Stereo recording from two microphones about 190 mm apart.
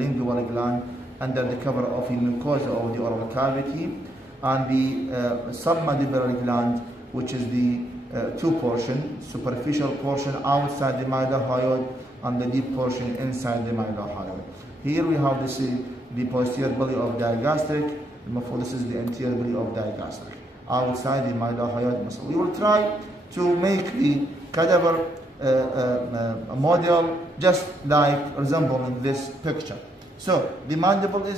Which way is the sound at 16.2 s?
10° right (ahead or behind).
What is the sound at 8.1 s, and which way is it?
A man's voice, 15° right (ahead or behind).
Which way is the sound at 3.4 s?
10° right (ahead or behind).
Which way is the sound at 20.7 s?
15° right (ahead or behind).